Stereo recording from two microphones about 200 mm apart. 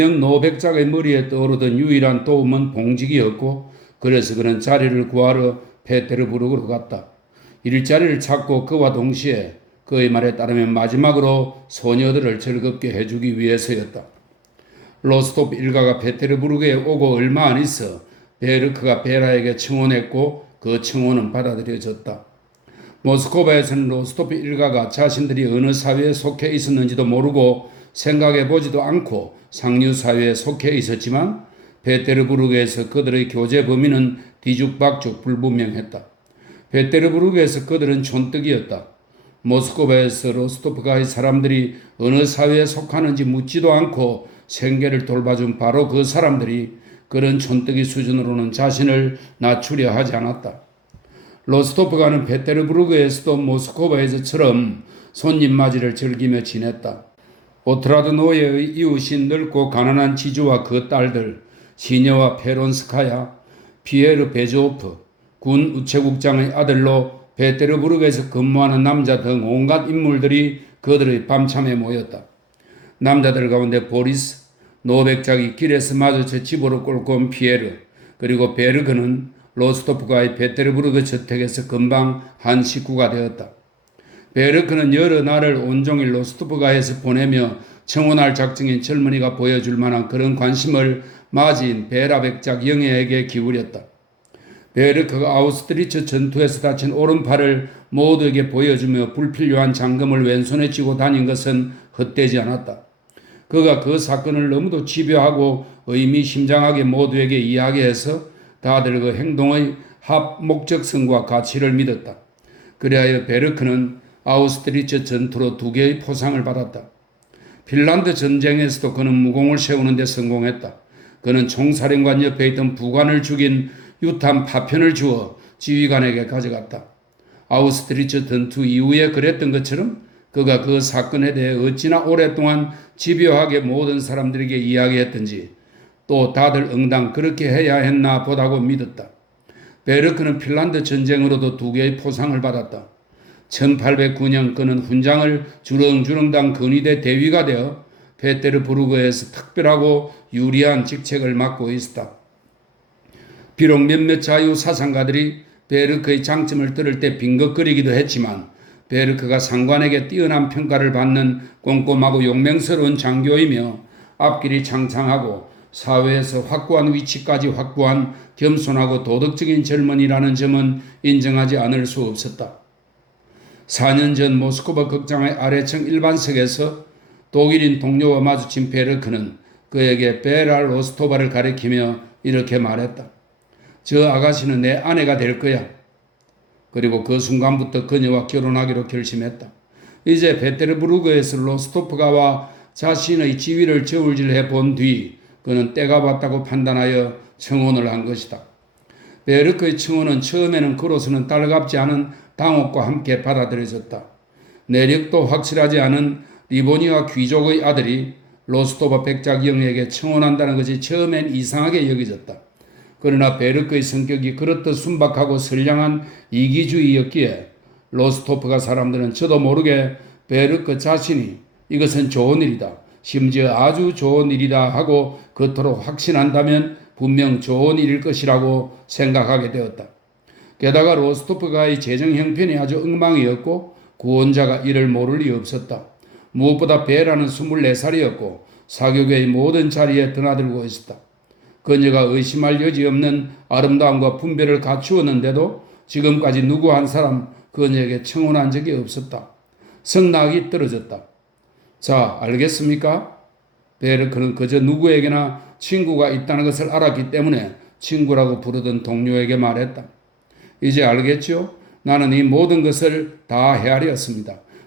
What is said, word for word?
노백작의 머리에 떠오르던 유일한 도움은 봉직이었고 그래서 그는 자리를 구하러 페테르부르크로 갔다. 일자리를 찾고 그와 동시에 그의 말에 따르면 마지막으로 소녀들을 즐겁게 해주기 위해서였다. 로스토프 일가가 페테르부르크에 오고 얼마 안 있어 베르크가 베라에게 청혼했고 그 청혼은 받아들여졌다. 모스크바에서는 로스토프 일가가 자신들이 어느 사회에 속해 있었는지도 모르고 생각해보지도 않고 상류 사회에 속해 있었지만 페테르부르크에서 그들의 교제 범위는 뒤죽박죽 불분명했다. 페테르부르크에서 그들은 촌뜨기였다. 모스크바에서 로스토프가의 사람들이 어느 사회에 속하는지 묻지도 않고 생계를 돌봐준 바로 그 사람들이 그런 촌뜨기 수준으로는 자신을 낮추려 하지 않았다. 로스토프가는 페테르부르크에서도 모스크바에서처럼 손님 맞이를 즐기며 지냈다. 오트라드노예의 이웃인 늙고 가난한 지주와 그 딸들, 시녀와 페론스카야, 피에르 베조프, 군 우체국장의 아들로 페테르부르크에서 근무하는 남자 등 온갖 인물들이 그들의 밤참에 모였다. 남자들 가운데 보리스, 노백작이 길에서 마주쳐 집으로 끌고 온 피에르, 그리고 베르그는 로스토프가의 페테르부르크 저택에서 금방 한 식구가 되었다. 베르크는 여러 날을 온종일 로스토프가에서 보내며 청혼할 작정인 젊은이가 보여줄 만한 그런 관심을 맞이인 베라 백작 영예에게 기울였다. 베르크가 아우스트리츠 전투에서 다친 오른팔을 모두에게 보여주며 불필요한 장금을 왼손에 쥐고 다닌 것은 헛되지 않았다. 그가 그 사건을 너무도 집요하고 의미심장하게 모두에게 이야기해서 다들 그 행동의 합 목적성과 가치를 믿었다. 그리하여 베르크는 아우스트리츠 전투로 두 개의 포상을 받았다. 핀란드 전쟁에서도 그는 무공을 세우는 데 성공했다. 그는 총사령관 옆에 있던 부관을 죽인 유탄 파편을 주어 지휘관에게 가져갔다. 아우스트리츠 전투 이후에 그랬던 것처럼 그가 그 사건에 대해 어찌나 오랫동안 집요하게 모든 사람들에게 이야기했던지 또 다들 응당 그렇게 해야 했나 보다고 믿었다. 베르크는 핀란드 전쟁으로도 두 개의 포상을 받았다. 천팔백구 년 그는 훈장을 주렁주렁 단 근위대 대위가 되어 페테르부르크에서 특별하고 유리한 직책을 맡고 있었다. 비록 몇몇 자유사상가들이 베르크의 장점을 들을 때 빙긋거리기도 했지만 베르크가 상관에게 뛰어난 평가를 받는 꼼꼼하고 용맹스러운 장교이며 앞길이 창창하고 사회에서 확고한 위치까지 확보한 겸손하고 도덕적인 젊은이라는 점은 인정하지 않을 수 없었다. 사 년 전 모스크바 극장의 아래층 일반석에서 독일인 동료와 마주친 베르크는 그에게 베라 로스토바를 가리키며 이렇게 말했다. 저 아가씨는 내 아내가 될 거야. 그리고 그 순간부터 그녀와 결혼하기로 결심했다. 이제 페테르부르크에서 로스토프가와 자신의 지위를 저울질해 본 뒤 그는 때가 왔다고 판단하여 청혼을 한 것이다. 베르크의 청혼은 처음에는 그로서는 달갑지 않은 당혹과 함께 받아들여졌다. 내력도 확실하지 않은 리보니아 귀족의 아들이 로스토바 백작 영예에게 청혼한다는 것이 처음엔 이상하게 여겨졌다. 그러나 베르크의 성격이 그렇듯 순박하고 선량한 이기주의였기에 로스토프가 사람들은 저도 모르게 베르크 자신이 이것은 좋은 일이다, 심지어 아주 좋은 일이다 하고 그토록 확신한다면 분명 좋은 일일 것이라고 생각하게 되었다. 게다가 로스토프가의 재정 형편이 아주 엉망이었고 구원자가 이를 모를 리 없었다. 무엇보다 베라는 스물네 살이었고 사교계의 모든 자리에 드나들고 있었다. 그녀가 의심할 여지 없는 아름다움과 분별을 갖추었는데도 지금까지 누구 한 사람 그녀에게 청혼한 적이 없었다. 성낙이 떨어졌다. 자, 알겠습니까? 베르크는 그저 누구에게나 친구가 있다는 것을 알았기 때문에 친구라고 부르던 동료에게 말했다. 이제 알겠죠? 나는 이 모든 것을 다 헤아렸습니다.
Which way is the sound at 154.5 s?
45° right (ahead or behind).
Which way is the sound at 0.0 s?
40° right (ahead or behind).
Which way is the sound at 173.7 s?
45° right (ahead or behind).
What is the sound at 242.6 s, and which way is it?
A man's voice, 45° right (ahead or behind).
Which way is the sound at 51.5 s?
40° right (ahead or behind).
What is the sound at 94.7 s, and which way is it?
Speech, 45° right (ahead or behind).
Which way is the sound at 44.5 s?
45° right (ahead or behind).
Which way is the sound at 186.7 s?
50° right (ahead or behind).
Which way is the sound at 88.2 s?
40° right (ahead or behind).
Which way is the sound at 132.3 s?
45° right (ahead or behind).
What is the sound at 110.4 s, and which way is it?
Speech, 40° right (ahead or behind).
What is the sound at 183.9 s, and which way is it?
Speech, 45° right (ahead or behind).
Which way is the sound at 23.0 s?
45° right (ahead or behind).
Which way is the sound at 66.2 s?
40° right (ahead or behind).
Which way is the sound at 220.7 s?
40° right (ahead or behind).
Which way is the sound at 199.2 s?
45° right (ahead or behind).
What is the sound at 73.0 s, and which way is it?
A man's voice, 40° right (ahead or behind).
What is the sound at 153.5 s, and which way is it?
A man's voice, 45° right (ahead or behind).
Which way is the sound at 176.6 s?
45° right (ahead or behind).